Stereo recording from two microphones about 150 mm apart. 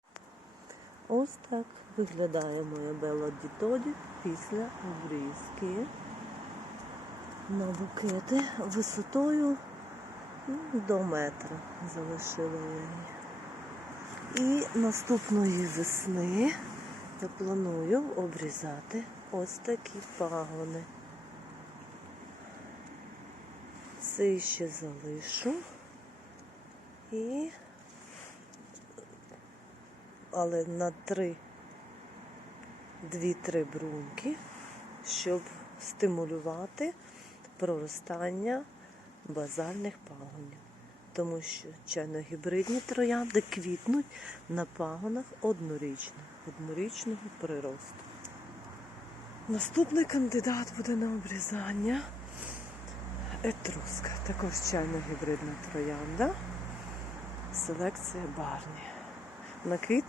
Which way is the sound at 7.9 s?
30° right (ahead or behind).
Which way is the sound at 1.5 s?
30° right (ahead or behind).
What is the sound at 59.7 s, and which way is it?
Speech, 10° left (ahead or behind).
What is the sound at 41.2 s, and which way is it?
Speech, 5° right (ahead or behind).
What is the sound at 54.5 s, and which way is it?
Speech, 20° left (ahead or behind).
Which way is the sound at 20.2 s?
5° left (ahead or behind).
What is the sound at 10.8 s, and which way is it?
Speech, 15° right (ahead or behind).